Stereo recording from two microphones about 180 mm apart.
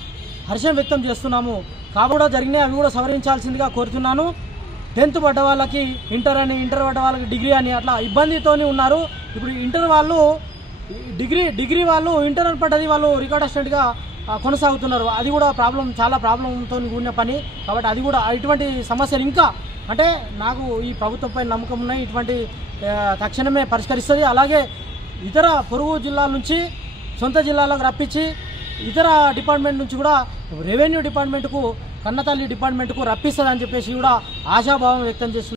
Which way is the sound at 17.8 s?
25° right (ahead or behind).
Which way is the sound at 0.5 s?
25° right (ahead or behind).